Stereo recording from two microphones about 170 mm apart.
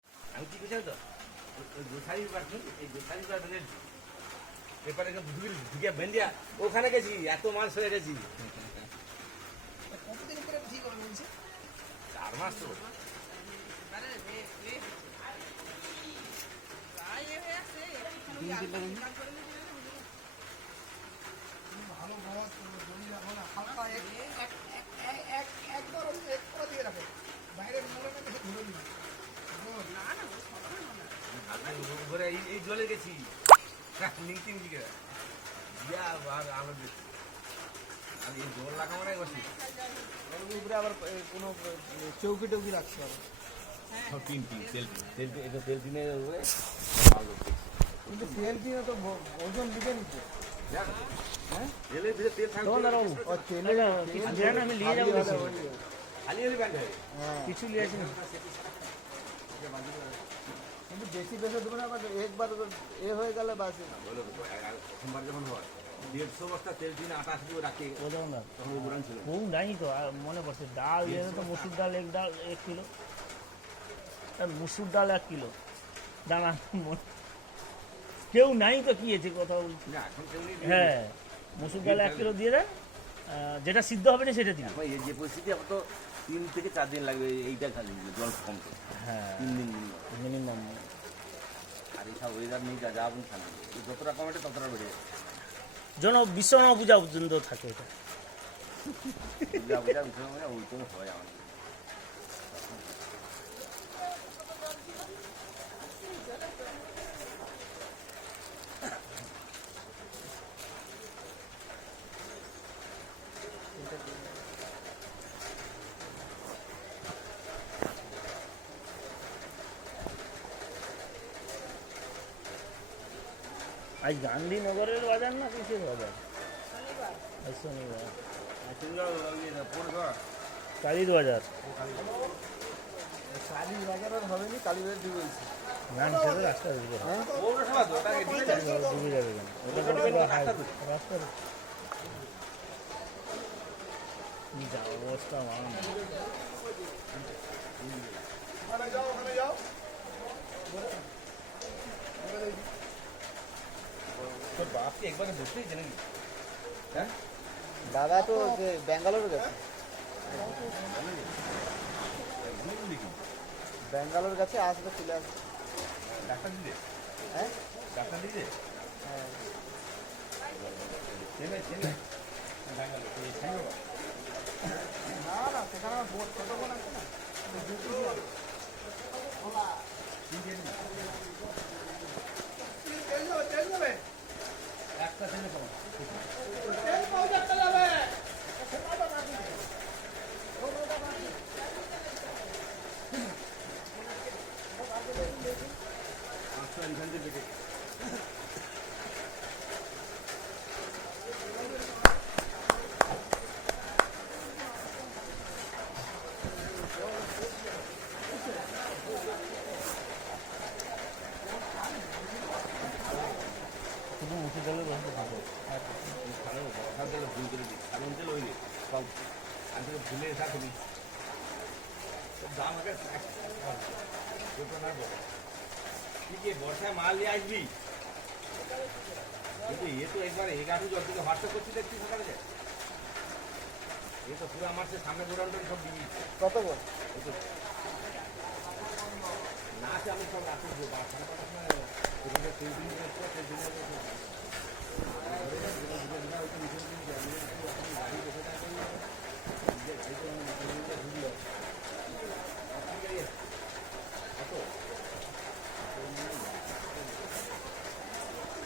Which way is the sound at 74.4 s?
55° left (ahead or behind).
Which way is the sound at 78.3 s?
55° left (ahead or behind).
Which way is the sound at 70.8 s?
55° left (ahead or behind).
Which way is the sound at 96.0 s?
85° left.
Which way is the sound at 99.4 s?
75° left (ahead or behind).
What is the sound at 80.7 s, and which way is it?
A man's voice, 55° left (ahead or behind).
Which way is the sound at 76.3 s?
60° left (ahead or behind).